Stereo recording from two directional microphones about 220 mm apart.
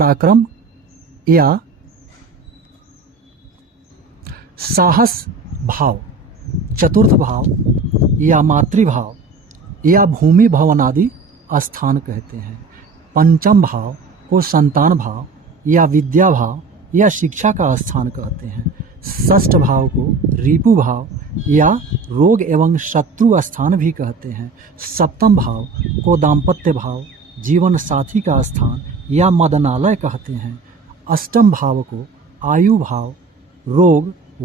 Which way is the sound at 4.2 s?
45° right (ahead or behind).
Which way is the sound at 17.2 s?
35° right (ahead or behind).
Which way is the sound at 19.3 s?
40° right (ahead or behind).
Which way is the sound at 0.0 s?
40° right (ahead or behind).